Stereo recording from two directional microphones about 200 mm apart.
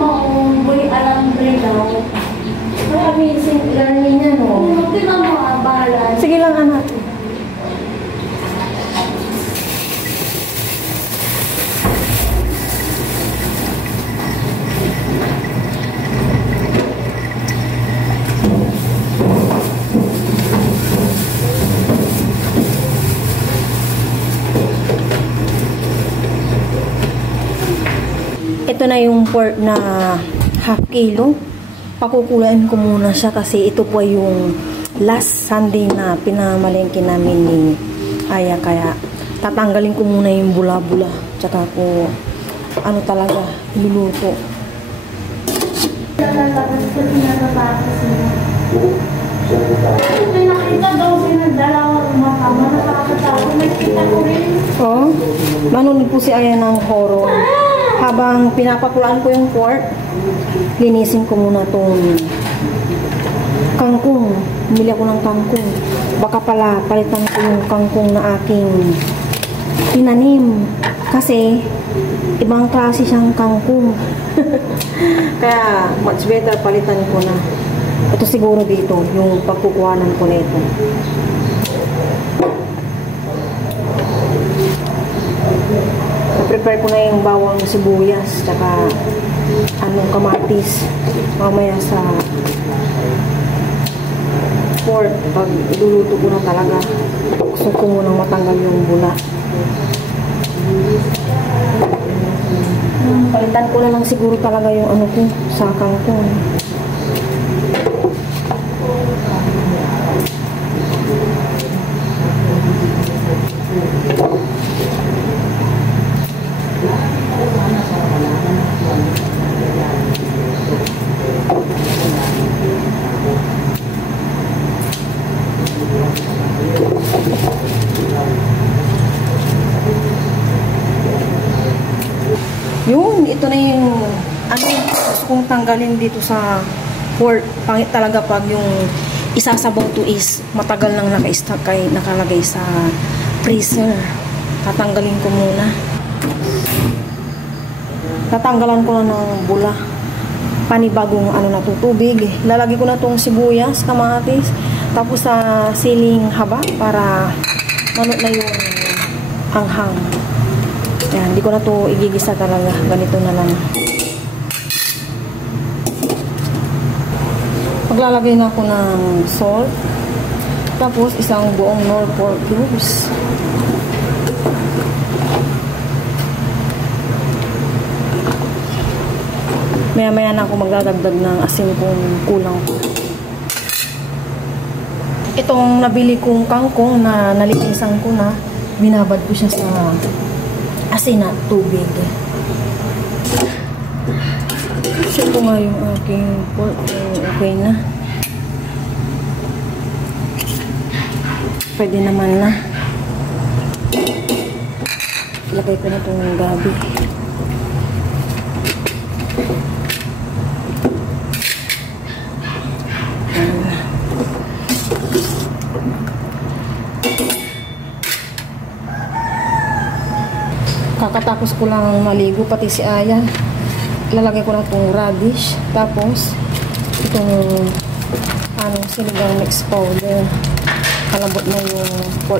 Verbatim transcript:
Oo, boy, alambre daw. Amazing learning niya, no? Hindi na makabalan. Sige lang, anak. Ito na yung pork na half kilo. Pakukulain ko muna siya kasi ito po yung last Sunday na pinamalengke namin ni Aya. Kaya tatanggalin ko muna yung bula-bula. Tsaka ko ano talaga luluto. Lalabas ko pinatapos niya. May nakita daw sila dalawang makama. Nakakatakot. Nakita ko rin. Oo? Nanonood po si Aya ng horror. Habang pinapakulaan ko yung pork, linisin ko muna itong kangkong. Bumili ako ng kangkong. Baka pala palitan ko yung kangkong na aking tinanim. Kasi, ibang klase siyang kangkong. Kaya, much better palitan ko na. Ito siguro dito, yung pagkukuhanan ko nito. Prepare ko na yung bawang sibuyas tsaka anong kamatis mamaya sa pork. Pag iluluto ko na talaga, gusto ko munang matanggal yung bula. hmm, palitan ko na lang siguro talaga yung ano ko sa kangkong. Yun, ito na yung ano gusto kong tanggalin dito sa pork. Pangit talaga pag yung isasabaw to is matagal nang naka-stack kay nakalagay sa freezer. Tatanggalin ko muna. Tatanggalan ko na ng bula. Panibagong ano na to, tubig. Lalagay ko na tong sibuyas, kamatis, tapos sa uh, siling haba para manot na yung hanghang. Yan, hindi ko na to igigisa talaga. Ganito na lang. Maglalagay na ako ng salt. Tapos, isang buong nor pork cubes. Maya-maya na ako magdadagdag ng asin kung kulang ko. Itong nabili kong kangkong na nalinisan ko na, binabad ko siya sa asin at tubig. Check ko nga yung aking pork. Okay na. Pwede naman na. Lagay ko na itong gabi. Kakatapos ko lang maligo, pati si Aya. Lalagay ko na itong radish. Tapos, itong ano, sinigang mix powder. Kalabot na yung pork.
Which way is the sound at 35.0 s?
10° right (ahead or behind).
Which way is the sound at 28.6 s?
10° right (ahead or behind).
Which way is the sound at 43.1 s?
15° right (ahead or behind).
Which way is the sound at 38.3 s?
15° right (ahead or behind).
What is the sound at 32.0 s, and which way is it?
A woman's voice, 20° right (ahead or behind).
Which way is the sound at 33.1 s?
5° right (ahead or behind).